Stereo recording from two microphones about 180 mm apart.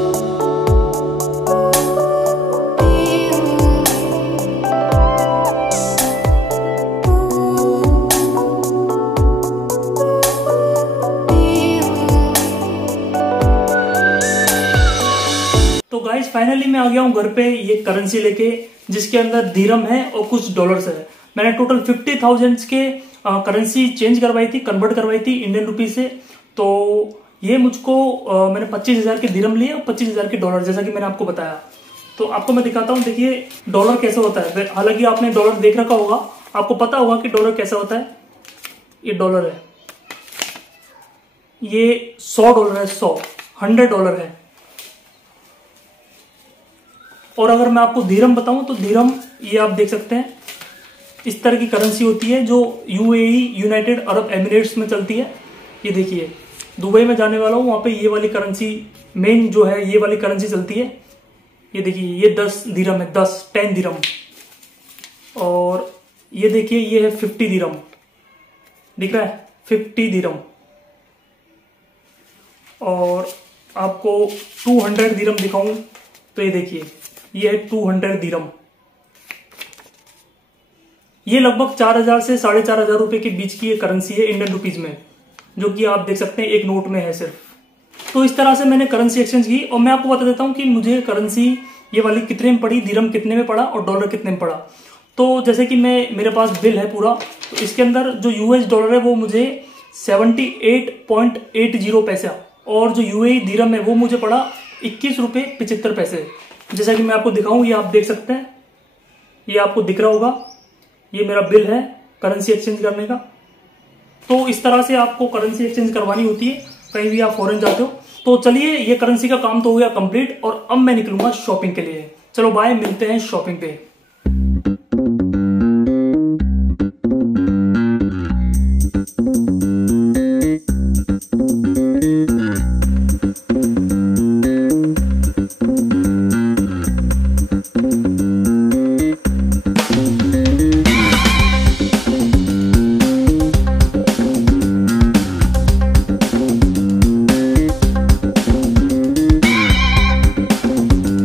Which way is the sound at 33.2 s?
Centre (ahead or behind).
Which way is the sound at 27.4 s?
Centre (ahead or behind).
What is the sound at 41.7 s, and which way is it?
Speech, centre (ahead or behind).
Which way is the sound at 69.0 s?
5° left (ahead or behind).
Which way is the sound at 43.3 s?
Centre (ahead or behind).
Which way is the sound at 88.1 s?
Centre (ahead or behind).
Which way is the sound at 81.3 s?
Centre (ahead or behind).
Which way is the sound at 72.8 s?
5° left (ahead or behind).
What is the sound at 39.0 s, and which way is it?
Speech, centre (ahead or behind).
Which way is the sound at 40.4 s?
10° right (ahead or behind).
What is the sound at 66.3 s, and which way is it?
Speech, 5° left (ahead or behind).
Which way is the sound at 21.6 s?
5° right (ahead or behind).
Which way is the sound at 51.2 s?
5° left (ahead or behind).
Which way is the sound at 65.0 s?
5° left (ahead or behind).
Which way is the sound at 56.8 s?
Centre (ahead or behind).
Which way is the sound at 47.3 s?
Centre (ahead or behind).